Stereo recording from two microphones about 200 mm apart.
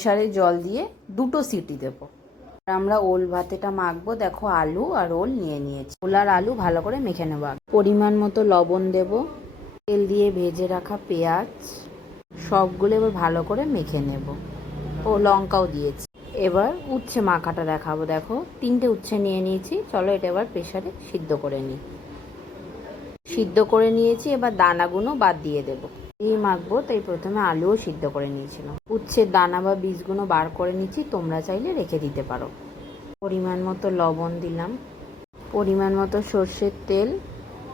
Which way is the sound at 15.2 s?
15° left (ahead or behind).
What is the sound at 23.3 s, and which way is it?
Speech, 10° left (ahead or behind).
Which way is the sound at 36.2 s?
10° right (ahead or behind).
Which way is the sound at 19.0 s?
10° left (ahead or behind).